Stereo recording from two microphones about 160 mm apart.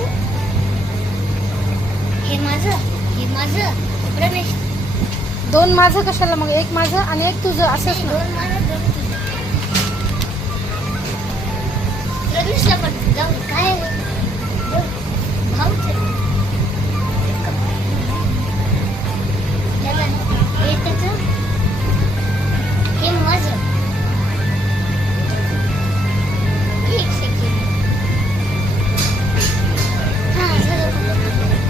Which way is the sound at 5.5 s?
15° left (ahead or behind).